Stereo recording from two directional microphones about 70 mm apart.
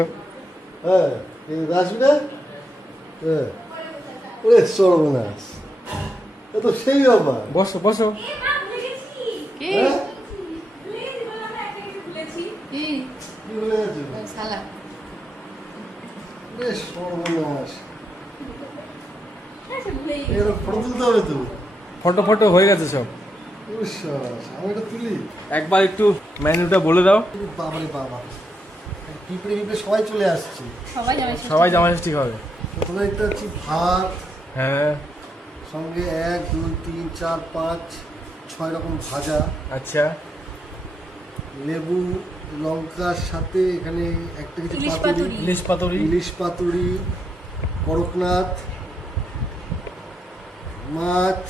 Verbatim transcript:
হ্যাঁ আসবি না? হ্যাঁ ওরে সর্বনাশ, এ তো সেই ব্যাপার। বসো বসো। ফটো ফটো হয়ে গেছে সব। একবার একটু মেনুটা বলে দাও। বাবারে বাবা, পিঁপড়ে পিঁপড়ে সবাই চলে আসছে। সবাই জামাই ষষ্ঠী খাবে। প্রথমে একটা হচ্ছে ভাত, হ্যাঁ, সঙ্গে এক দুই তিন চার পাঁচ ছয় রকম ভাজা, আচ্ছা, লেবু লঙ্কার সাথে এখানে একটা কিছু পাতুরি, ইলিশ পাতুরি, ইলিশ পাতুরি, করকনাথ, মাছ,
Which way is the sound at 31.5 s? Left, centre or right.
Left.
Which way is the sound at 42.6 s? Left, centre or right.
Centre.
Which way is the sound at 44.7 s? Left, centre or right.
Right.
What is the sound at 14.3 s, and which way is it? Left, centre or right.
A woman's voice, right.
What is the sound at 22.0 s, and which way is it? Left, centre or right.
A man's voice, left.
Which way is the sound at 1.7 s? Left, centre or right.
Left.